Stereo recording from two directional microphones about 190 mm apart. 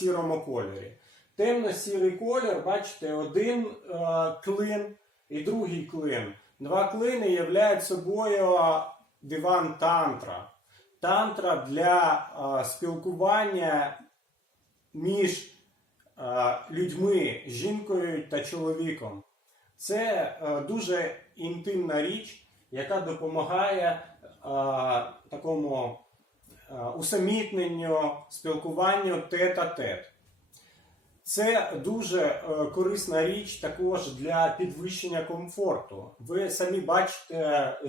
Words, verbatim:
сірому кольорі. Темно-сірий колір, бачите, один е, клин і другий клин. Два клини являють собою диван тантра. Тантра для е, спілкування між е, людьми, жінкою та чоловіком. Це е, дуже інтимна річ, яка допомагає е, такому е, усамітненню, спілкуванню тет-а-тет. Це дуже е, корисна річ також для підвищення комфорту. Ви самі бачите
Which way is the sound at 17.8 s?
20° left (ahead or behind).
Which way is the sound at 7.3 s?
20° left (ahead or behind).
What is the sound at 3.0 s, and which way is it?
Speech, 10° left (ahead or behind).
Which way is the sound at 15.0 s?
20° left (ahead or behind).